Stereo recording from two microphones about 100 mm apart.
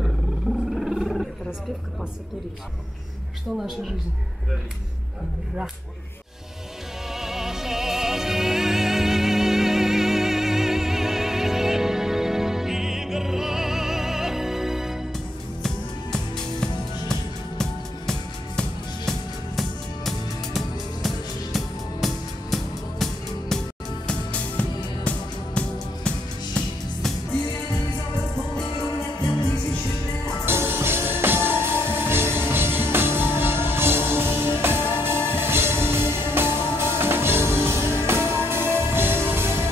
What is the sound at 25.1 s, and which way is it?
Music, 10° left (ahead or behind).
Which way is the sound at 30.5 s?
25° right (ahead or behind).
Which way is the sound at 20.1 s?
Centre (ahead or behind).